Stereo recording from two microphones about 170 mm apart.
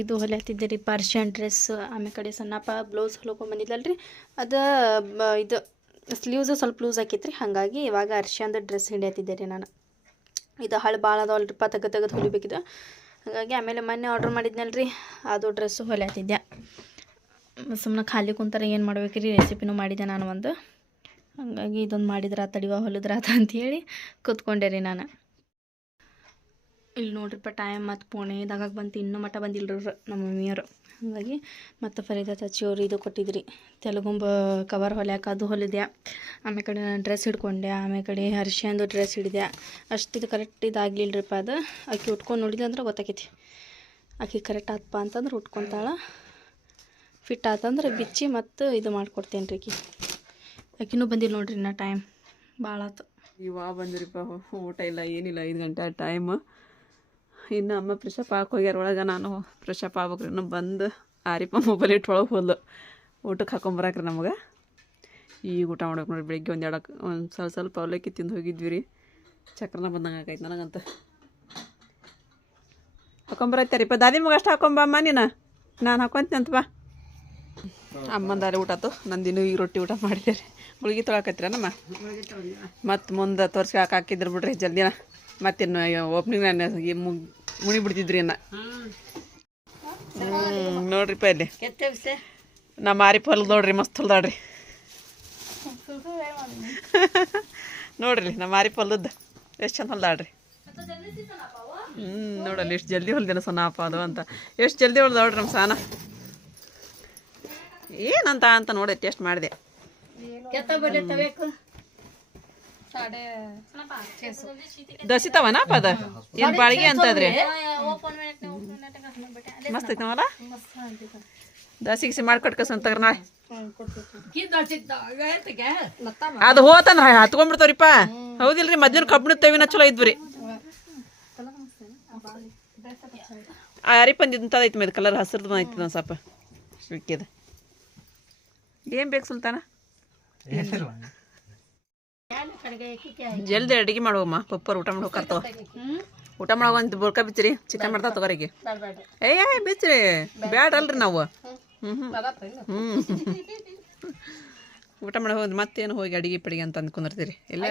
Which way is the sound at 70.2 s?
45° left (ahead or behind).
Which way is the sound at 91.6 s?
50° left (ahead or behind).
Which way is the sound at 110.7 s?
60° right (ahead or behind).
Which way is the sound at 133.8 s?
30° left (ahead or behind).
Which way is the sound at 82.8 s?
10° left (ahead or behind).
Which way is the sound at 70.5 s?
25° left (ahead or behind).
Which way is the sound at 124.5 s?
65° right (ahead or behind).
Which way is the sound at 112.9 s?
30° left (ahead or behind).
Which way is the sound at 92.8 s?
5° left (ahead or behind).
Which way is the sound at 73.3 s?
20° left (ahead or behind).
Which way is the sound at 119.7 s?
15° left (ahead or behind).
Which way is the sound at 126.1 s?
15° left (ahead or behind).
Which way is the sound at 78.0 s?
10° left (ahead or behind).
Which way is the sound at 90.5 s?
5° left (ahead or behind).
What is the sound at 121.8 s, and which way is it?
A woman's voice, 25° left (ahead or behind).